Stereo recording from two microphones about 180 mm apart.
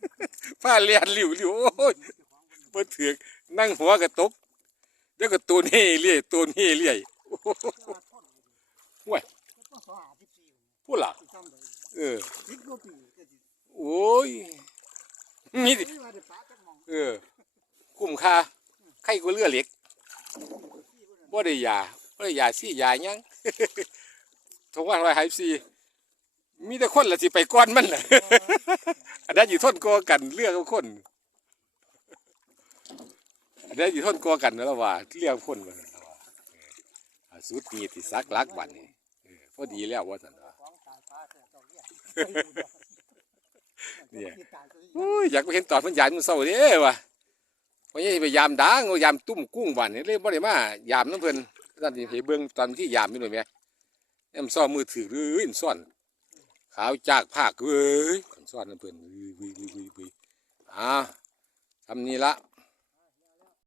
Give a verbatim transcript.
ผ้าเลียนหลิวหลิวโอ้ยมาถือนั่งหัวกระตกเดี๋ยวก็ตัวนี้เลี่ยตัวนี้เลี่ยห่วยพูดล่ะเออโอ้ยนี่เออคุ้มค่าไข่ก็เลือเหล็กบ่ได้ยาบ่ได้ยาซี่ยายังทงวันร้อยหายซีมีแต่คนละสิไปก้อนมันแหละอันนั้นอยู่ทนกอกันเลือกคนอันนั้นอยู่ทนกอกันแล้วว่าเลือกคนมันสุดมีที่ซักลักบันนี่พอดีแล้วว่าสันเนี่ยอยากไปเห็นตอนมันยามมันเศร้าเด้ว่ะเพราะยังไปยามด่างยามตุ้มกุ้งบันนี่เลยบ่ได้มายามน้ำเพลินตอนที่เบื้องตอนที่ยามนี่หน่อยไหมแอมซ่อนมือถือหรืออินซ่อนขาวจากภาคเว้ยซ่อนน้ำเพลินวิววิววิววิวอ่าทำนี่ละ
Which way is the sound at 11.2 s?
20° left (ahead or behind).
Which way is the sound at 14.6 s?
35° left (ahead or behind).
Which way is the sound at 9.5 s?
30° left (ahead or behind).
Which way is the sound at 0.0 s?
10° left (ahead or behind).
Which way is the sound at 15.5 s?
Centre (ahead or behind).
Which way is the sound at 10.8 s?
Centre (ahead or behind).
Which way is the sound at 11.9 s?
Centre (ahead or behind).